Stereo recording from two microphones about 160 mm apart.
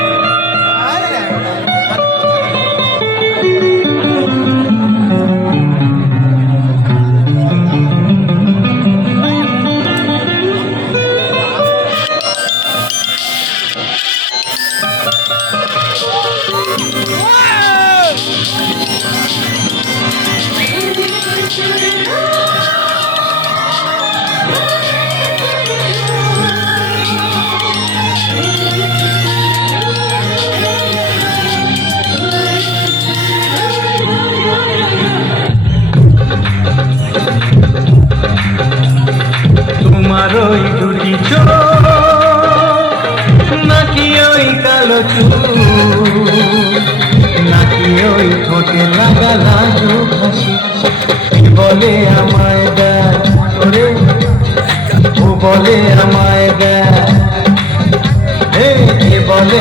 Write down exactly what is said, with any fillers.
তোমার ওই দুটি চোখ নাকি ওই কালো চুল নাকি ওই ঠোঁটে লাগা লাগু হাসি বলে আমায় দেয় ওরে ও বলে আমায় দেয় হে বলে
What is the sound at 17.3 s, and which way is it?
Music, 90° left.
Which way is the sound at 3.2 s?
15° right (ahead or behind).